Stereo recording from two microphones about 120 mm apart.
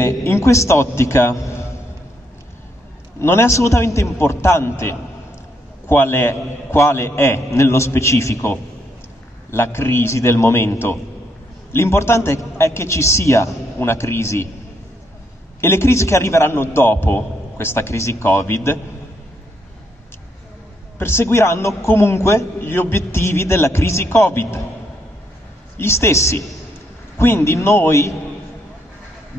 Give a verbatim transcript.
In quest'ottica non è assolutamente importante qual è, quale è nello specifico la crisi del momento. L'importante è che ci sia una crisi, e le crisi che arriveranno dopo questa crisi Covid perseguiranno comunque gli obiettivi della crisi Covid, gli stessi. Quindi noi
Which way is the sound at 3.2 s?
20° left (ahead or behind).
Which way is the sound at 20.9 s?
20° left (ahead or behind).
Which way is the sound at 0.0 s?
20° left (ahead or behind).